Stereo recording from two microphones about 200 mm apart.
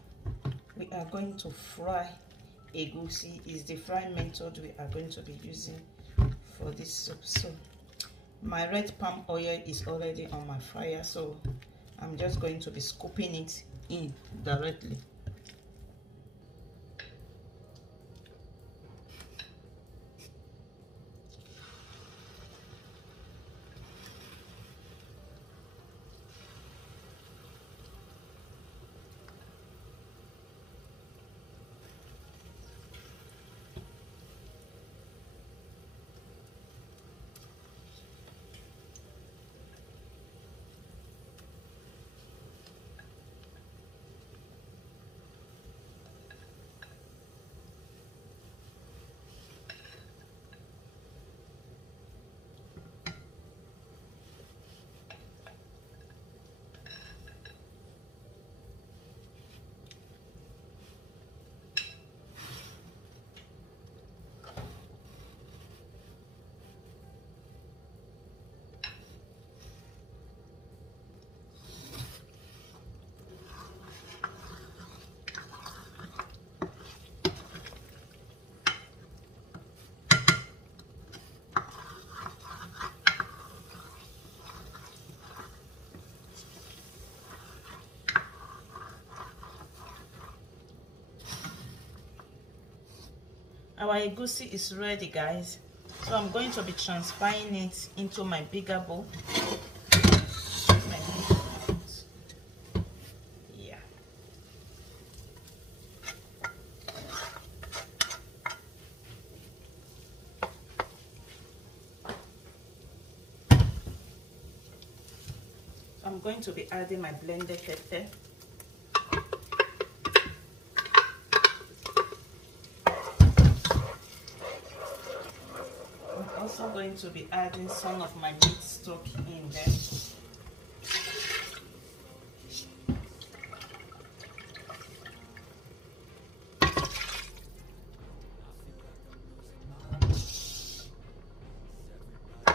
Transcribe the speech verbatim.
we are going to fry egusi. Is the frying method we are going to be using for this soup. So my red palm oil is already on my fire, so I'm just going to be scooping it in directly. Our egusi is ready, guys, so I'm going to be transferring it into my bigger bowl. Yeah. So I'm going to be adding my blended pepper. I'm going to be adding some of my meat stock in there.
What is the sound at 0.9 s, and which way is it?
Speech, 30° left (ahead or behind).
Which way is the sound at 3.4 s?
30° left (ahead or behind).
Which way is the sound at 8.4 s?
30° left (ahead or behind).